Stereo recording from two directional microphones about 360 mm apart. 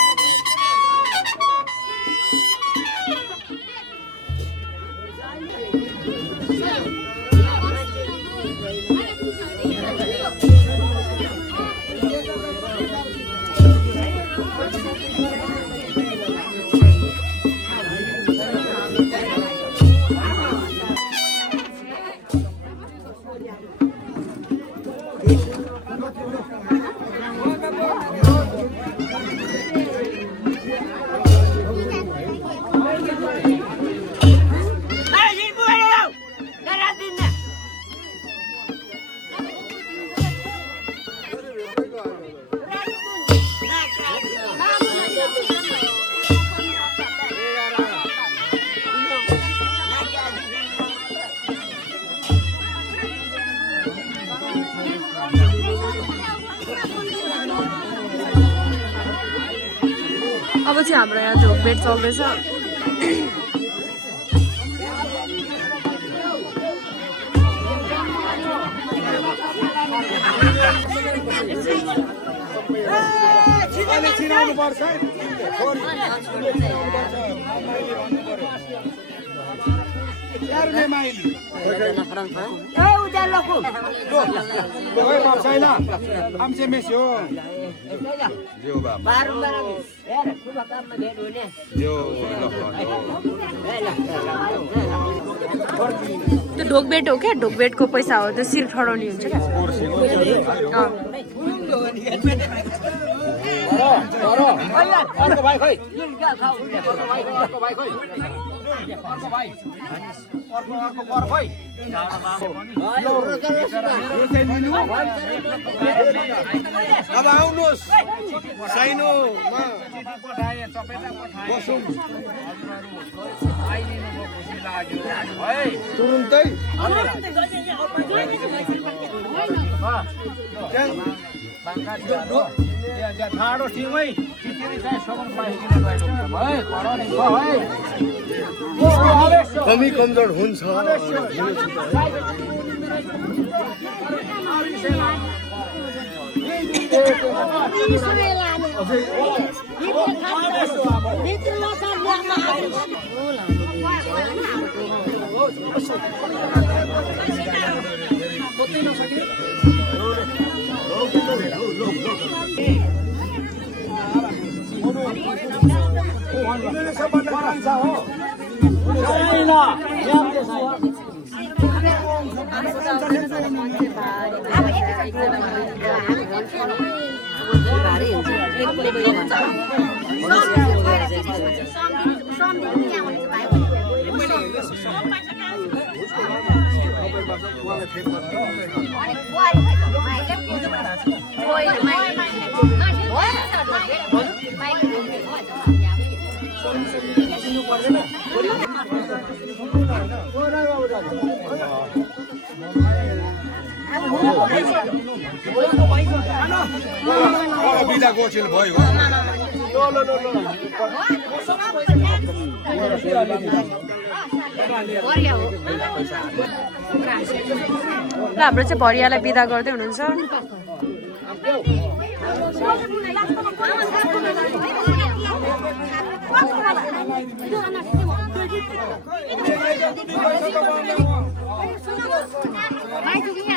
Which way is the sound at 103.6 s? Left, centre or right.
Centre.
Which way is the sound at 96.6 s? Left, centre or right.
Centre.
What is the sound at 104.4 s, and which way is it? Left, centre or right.
Speech, left.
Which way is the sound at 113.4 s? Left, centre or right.
Right.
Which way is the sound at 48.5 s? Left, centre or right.
Centre.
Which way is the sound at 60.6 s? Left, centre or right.
Centre.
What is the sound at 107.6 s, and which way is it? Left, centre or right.
Speech, left.